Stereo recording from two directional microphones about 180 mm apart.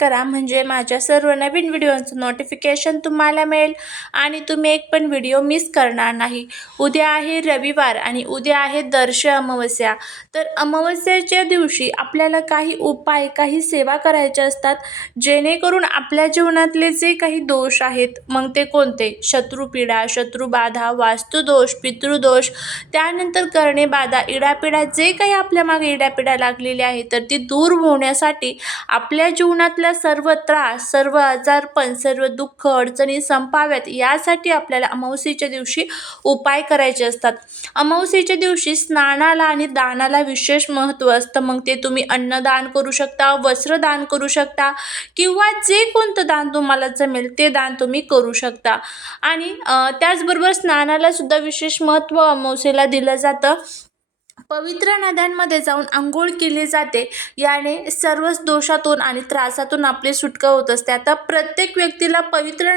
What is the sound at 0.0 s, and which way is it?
A woman's voice, 15° right (ahead or behind).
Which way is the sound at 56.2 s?
25° right (ahead or behind).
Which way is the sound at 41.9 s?
Centre (ahead or behind).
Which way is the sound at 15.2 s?
10° right (ahead or behind).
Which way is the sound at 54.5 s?
20° right (ahead or behind).